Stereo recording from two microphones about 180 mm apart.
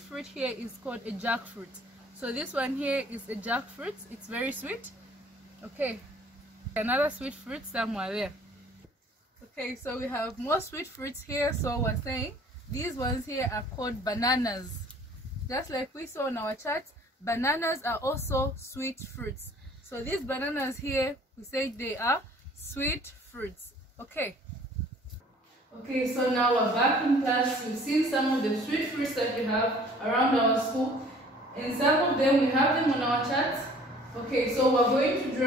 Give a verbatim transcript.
fruit here is called a jackfruit. So this one here is a jackfruit. It's very sweet. Okay, another sweet fruit somewhere there. Okay, so we have more sweet fruits here. So we're saying these ones here are called bananas. Just like we saw in our chart, bananas are also sweet fruits. So these bananas here, we say they are sweet fruits. Okay. Okay, so now we're back in class. You've seen some of the sweet fruits that we have around our school. And some of them, we have them on our chart. Okay, so we're going to draw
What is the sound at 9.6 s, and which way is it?
A woman's voice, 10° left (ahead or behind).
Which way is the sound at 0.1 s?
5° right (ahead or behind).